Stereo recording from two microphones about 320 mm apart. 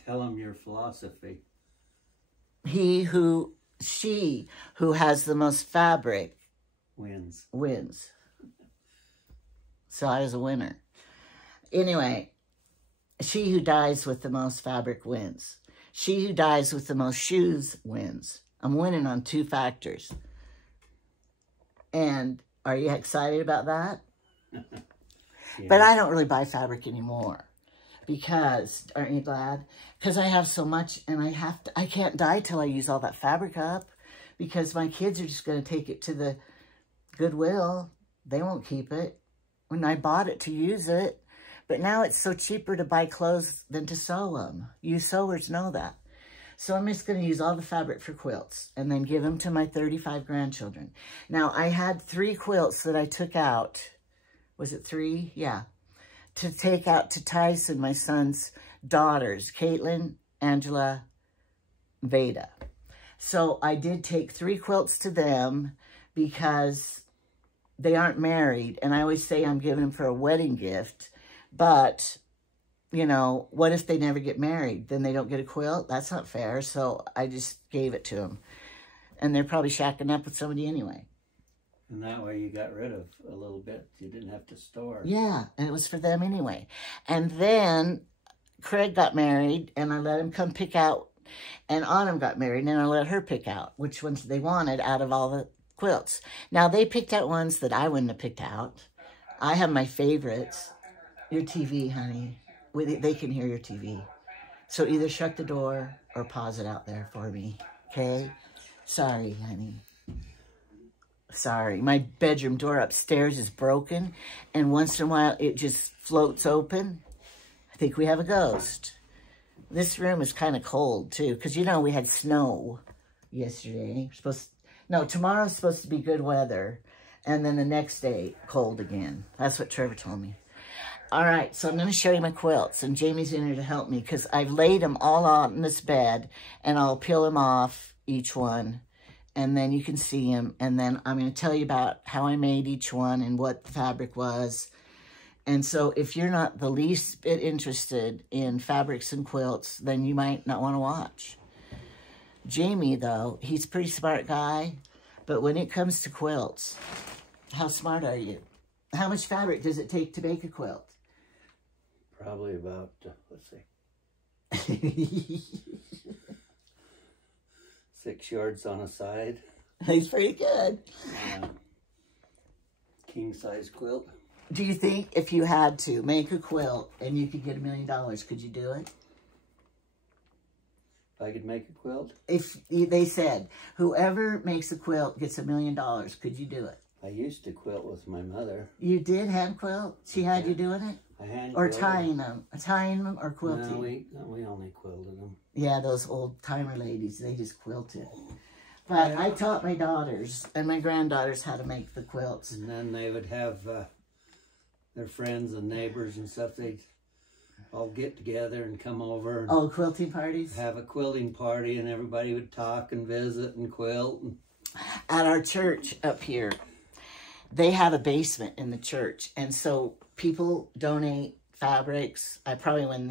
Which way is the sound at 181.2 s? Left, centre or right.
Centre.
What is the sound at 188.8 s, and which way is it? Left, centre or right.
Speech, centre.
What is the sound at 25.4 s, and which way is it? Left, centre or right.
Speech, centre.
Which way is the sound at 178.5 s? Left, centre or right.
Centre.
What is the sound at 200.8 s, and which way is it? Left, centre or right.
Speech, centre.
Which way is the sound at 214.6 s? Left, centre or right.
Centre.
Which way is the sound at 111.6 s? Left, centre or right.
Centre.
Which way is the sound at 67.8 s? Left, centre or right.
Centre.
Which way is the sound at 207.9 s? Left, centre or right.
Centre.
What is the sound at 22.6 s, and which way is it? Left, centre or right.
Speech, centre.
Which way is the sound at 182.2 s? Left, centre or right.
Centre.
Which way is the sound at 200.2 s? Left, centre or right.
Centre.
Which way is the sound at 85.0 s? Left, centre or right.
Centre.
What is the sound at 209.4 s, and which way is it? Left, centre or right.
Speech, centre.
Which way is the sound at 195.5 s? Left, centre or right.
Centre.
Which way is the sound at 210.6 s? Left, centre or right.
Centre.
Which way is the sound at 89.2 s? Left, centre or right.
Centre.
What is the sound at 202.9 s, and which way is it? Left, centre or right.
Speech, centre.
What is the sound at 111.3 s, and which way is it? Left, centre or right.
Speech, centre.